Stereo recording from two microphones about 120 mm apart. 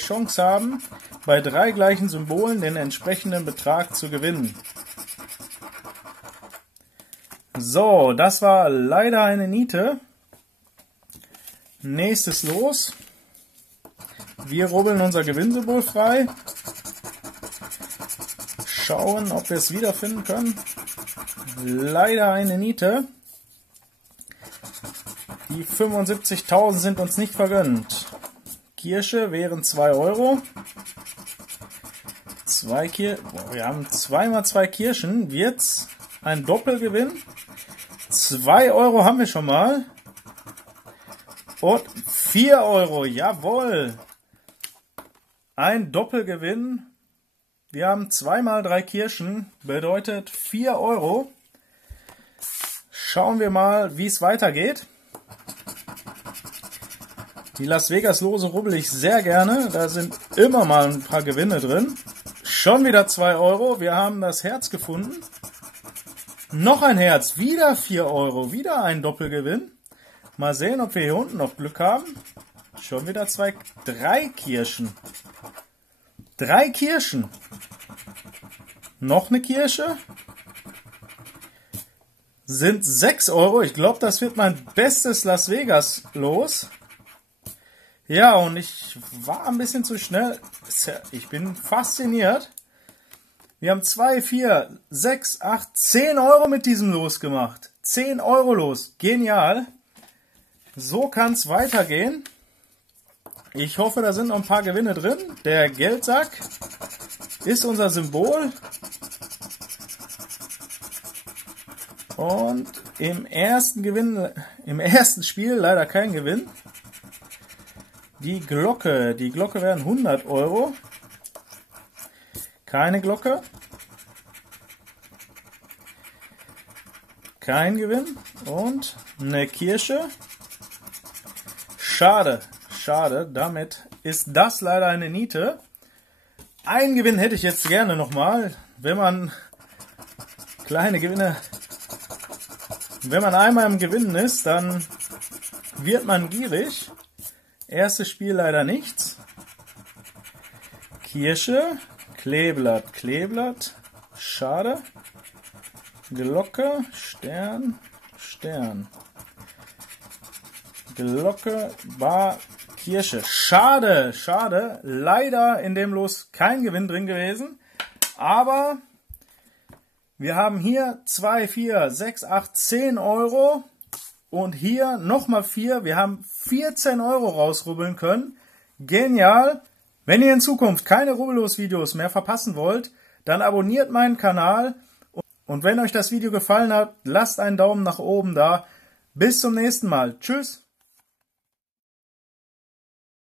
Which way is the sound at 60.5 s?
30° right (ahead or behind).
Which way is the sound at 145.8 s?
30° right (ahead or behind).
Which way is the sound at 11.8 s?
25° right (ahead or behind).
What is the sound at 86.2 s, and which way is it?
Speech, 30° right (ahead or behind).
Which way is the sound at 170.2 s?
25° right (ahead or behind).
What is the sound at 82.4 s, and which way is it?
Speech, 30° right (ahead or behind).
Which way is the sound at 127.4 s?
30° right (ahead or behind).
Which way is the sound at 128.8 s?
25° right (ahead or behind).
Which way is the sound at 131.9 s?
25° right (ahead or behind).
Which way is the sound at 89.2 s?
25° right (ahead or behind).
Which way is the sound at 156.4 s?
30° right (ahead or behind).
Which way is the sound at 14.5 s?
30° right (ahead or behind).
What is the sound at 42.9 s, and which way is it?
Speech, 30° right (ahead or behind).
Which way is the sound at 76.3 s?
25° right (ahead or behind).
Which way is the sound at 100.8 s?
25° right (ahead or behind).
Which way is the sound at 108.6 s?
Centre (ahead or behind).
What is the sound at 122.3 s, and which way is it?
Speech, 30° right (ahead or behind).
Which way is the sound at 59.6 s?
Centre (ahead or behind).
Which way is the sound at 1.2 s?
30° right (ahead or behind).